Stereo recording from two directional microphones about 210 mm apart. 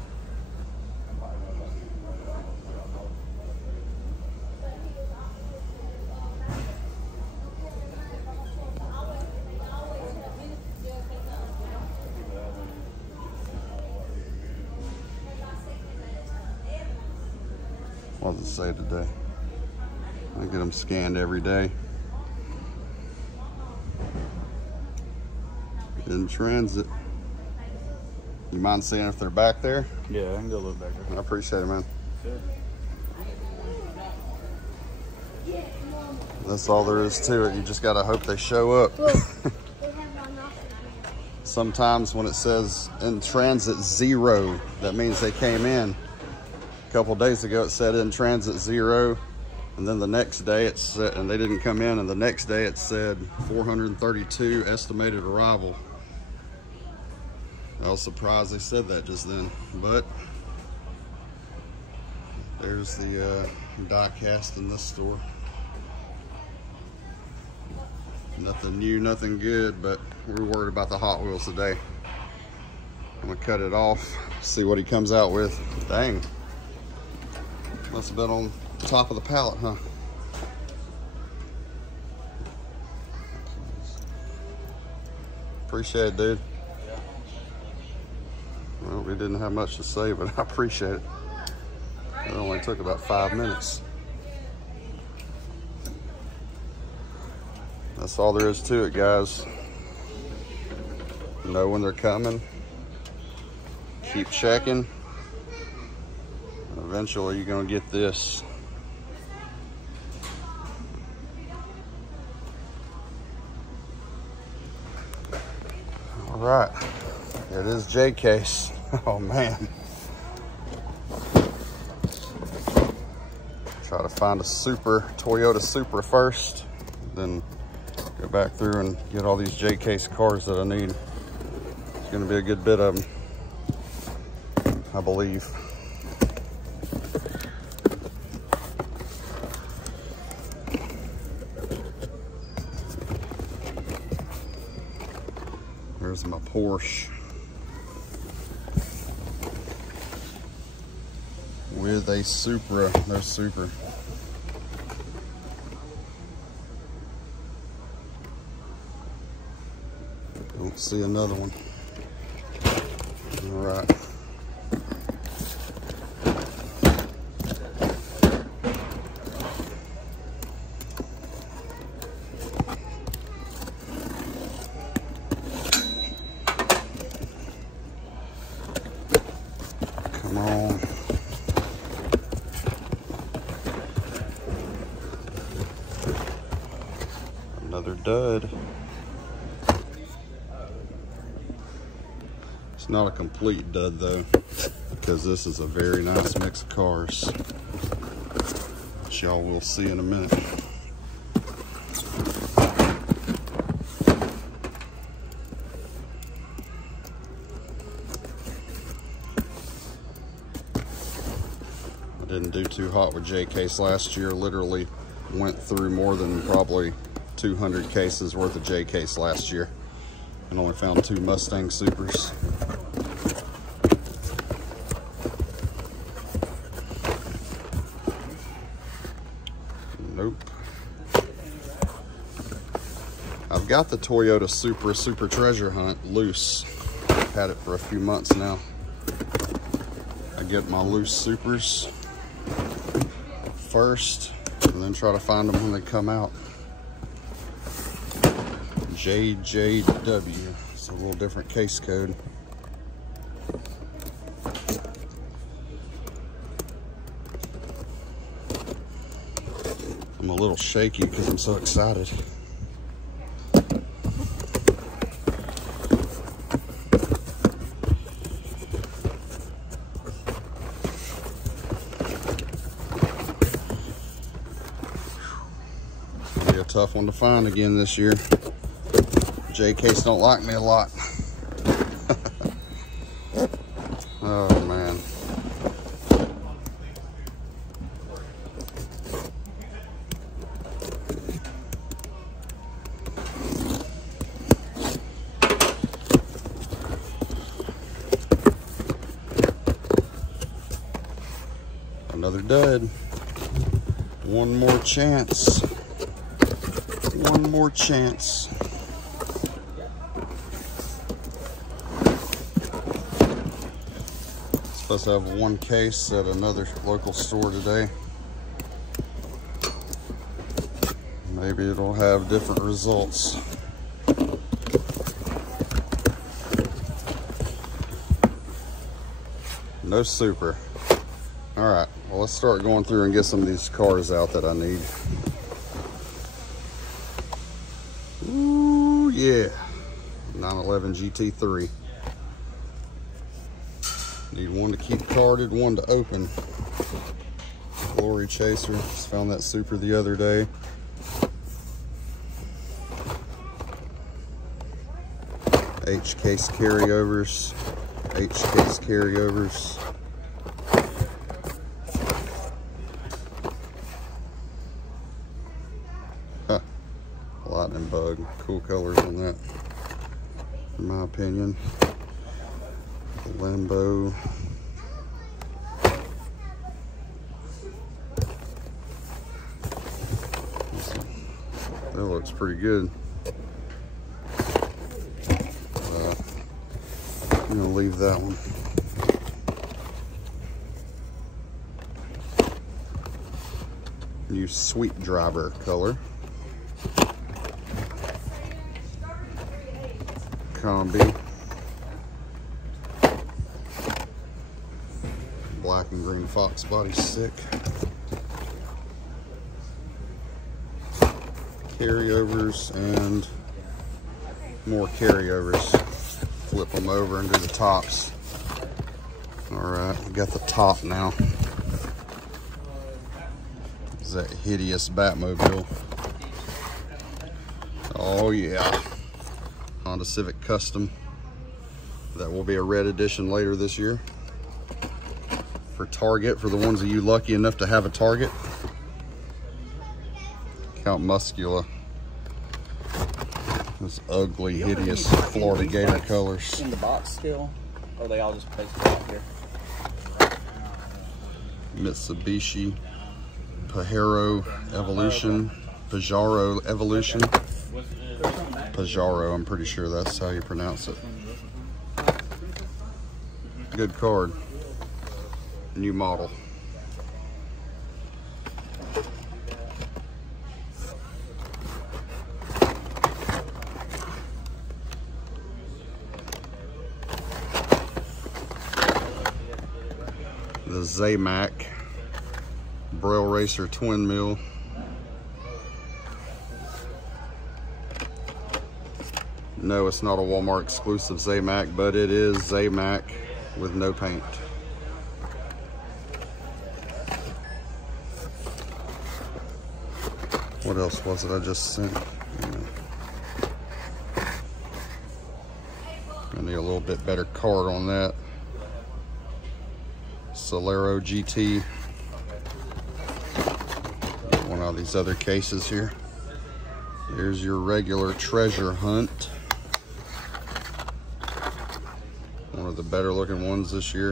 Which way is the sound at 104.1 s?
10° left (ahead or behind).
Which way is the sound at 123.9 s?
15° left (ahead or behind).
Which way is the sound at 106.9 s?
10° left (ahead or behind).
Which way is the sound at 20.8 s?
10° left (ahead or behind).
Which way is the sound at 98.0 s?
15° left (ahead or behind).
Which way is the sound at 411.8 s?
20° left (ahead or behind).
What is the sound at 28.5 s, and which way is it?
Speech, 15° left (ahead or behind).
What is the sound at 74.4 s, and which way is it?
Speech, 30° left (ahead or behind).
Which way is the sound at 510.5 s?
5° left (ahead or behind).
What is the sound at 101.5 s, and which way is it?
Speech, 20° left (ahead or behind).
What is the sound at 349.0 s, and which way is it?
Speech, 15° left (ahead or behind).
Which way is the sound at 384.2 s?
Centre (ahead or behind).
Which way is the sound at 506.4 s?
5° left (ahead or behind).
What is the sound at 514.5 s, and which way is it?
Speech, centre (ahead or behind).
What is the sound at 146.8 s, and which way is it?
Speech, 10° left (ahead or behind).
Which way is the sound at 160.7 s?
20° left (ahead or behind).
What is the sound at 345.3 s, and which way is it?
Rub, 25° left (ahead or behind).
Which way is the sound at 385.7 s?
25° left (ahead or behind).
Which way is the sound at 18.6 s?
10° left (ahead or behind).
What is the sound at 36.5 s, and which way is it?
Speech, 15° left (ahead or behind).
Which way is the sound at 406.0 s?
25° left (ahead or behind).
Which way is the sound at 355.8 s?
15° left (ahead or behind).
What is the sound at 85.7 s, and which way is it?
Speech, 20° left (ahead or behind).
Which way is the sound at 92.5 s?
15° left (ahead or behind).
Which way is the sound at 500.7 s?
15° left (ahead or behind).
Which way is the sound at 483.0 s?
10° left (ahead or behind).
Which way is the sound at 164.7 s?
5° left (ahead or behind).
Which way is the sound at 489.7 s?
10° left (ahead or behind).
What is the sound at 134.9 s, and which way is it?
Speech, 20° left (ahead or behind).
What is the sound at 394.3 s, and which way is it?
Speech, 10° left (ahead or behind).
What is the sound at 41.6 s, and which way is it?
Speech, 5° left (ahead or behind).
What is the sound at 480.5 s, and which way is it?
Speech, 10° left (ahead or behind).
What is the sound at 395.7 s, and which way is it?
Speech, 30° left (ahead or behind).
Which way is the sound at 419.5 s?
10° left (ahead or behind).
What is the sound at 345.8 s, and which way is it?
Speech, 45° left (ahead or behind).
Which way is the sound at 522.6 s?
5° left (ahead or behind).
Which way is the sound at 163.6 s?
15° left (ahead or behind).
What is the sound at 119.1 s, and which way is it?
Speech, 15° left (ahead or behind).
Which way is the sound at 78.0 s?
30° left (ahead or behind).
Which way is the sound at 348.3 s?
25° left (ahead or behind).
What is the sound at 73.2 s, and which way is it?
Speech, 15° left (ahead or behind).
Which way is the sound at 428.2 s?
Centre (ahead or behind).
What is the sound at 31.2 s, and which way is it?
Speech, 15° left (ahead or behind).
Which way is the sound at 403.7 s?
Centre (ahead or behind).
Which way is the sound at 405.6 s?
35° left (ahead or behind).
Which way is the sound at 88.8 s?
10° left (ahead or behind).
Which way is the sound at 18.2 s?
30° left (ahead or behind).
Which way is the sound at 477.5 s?
15° left (ahead or behind).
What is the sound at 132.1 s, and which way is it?
Speech, 5° left (ahead or behind).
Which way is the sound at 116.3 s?
10° left (ahead or behind).